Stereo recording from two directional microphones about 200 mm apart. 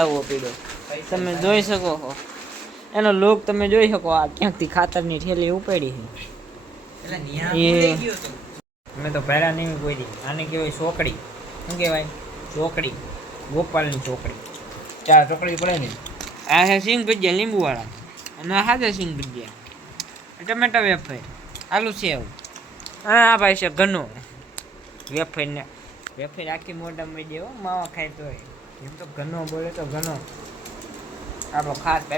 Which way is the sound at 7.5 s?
5° right (ahead or behind).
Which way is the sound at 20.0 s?
Centre (ahead or behind).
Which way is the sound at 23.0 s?
10° left (ahead or behind).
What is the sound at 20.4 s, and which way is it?
Speech, 5° right (ahead or behind).